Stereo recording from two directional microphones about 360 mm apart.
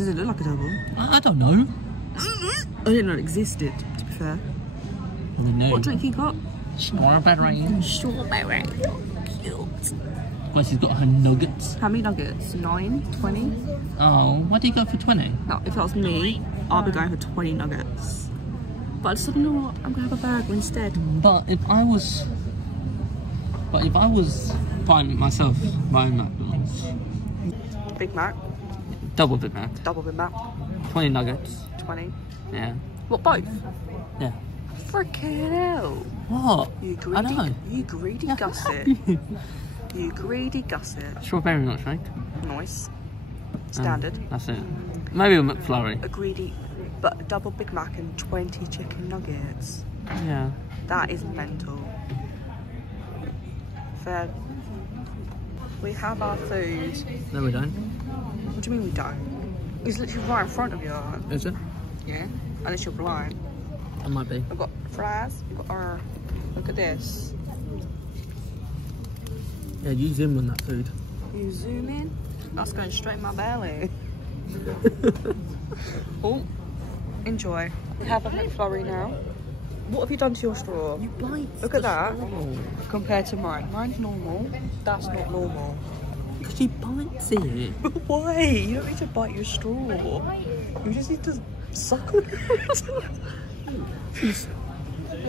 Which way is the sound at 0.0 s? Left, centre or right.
Centre.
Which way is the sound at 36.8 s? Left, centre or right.
Centre.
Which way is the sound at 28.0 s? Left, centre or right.
Centre.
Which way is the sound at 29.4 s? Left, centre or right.
Centre.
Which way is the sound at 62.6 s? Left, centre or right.
Centre.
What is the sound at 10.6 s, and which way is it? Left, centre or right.
Speech, right.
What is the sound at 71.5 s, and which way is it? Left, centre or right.
Speech, centre.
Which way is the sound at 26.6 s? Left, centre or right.
Right.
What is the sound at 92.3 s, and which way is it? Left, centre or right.
Speech, centre.